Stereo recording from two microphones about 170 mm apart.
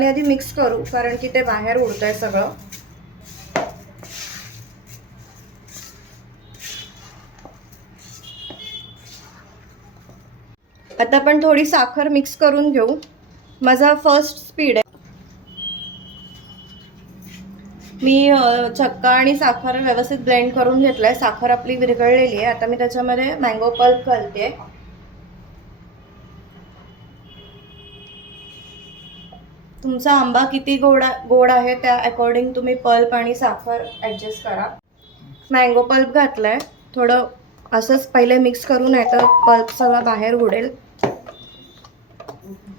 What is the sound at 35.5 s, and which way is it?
Speech, 60° right (ahead or behind).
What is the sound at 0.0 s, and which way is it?
A woman's voice, 65° right (ahead or behind).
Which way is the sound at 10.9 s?
40° right (ahead or behind).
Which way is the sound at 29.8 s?
50° right (ahead or behind).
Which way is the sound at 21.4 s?
55° right (ahead or behind).